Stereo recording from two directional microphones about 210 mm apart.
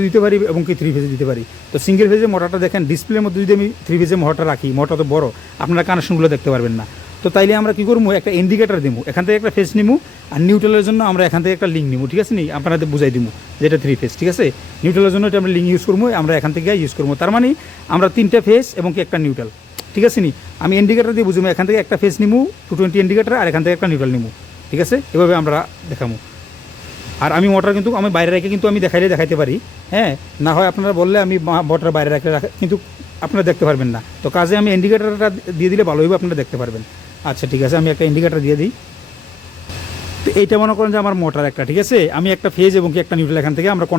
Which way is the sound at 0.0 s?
10° left (ahead or behind).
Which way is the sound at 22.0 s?
10° left (ahead or behind).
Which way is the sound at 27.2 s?
Centre (ahead or behind).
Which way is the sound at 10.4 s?
20° left (ahead or behind).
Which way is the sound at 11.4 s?
10° left (ahead or behind).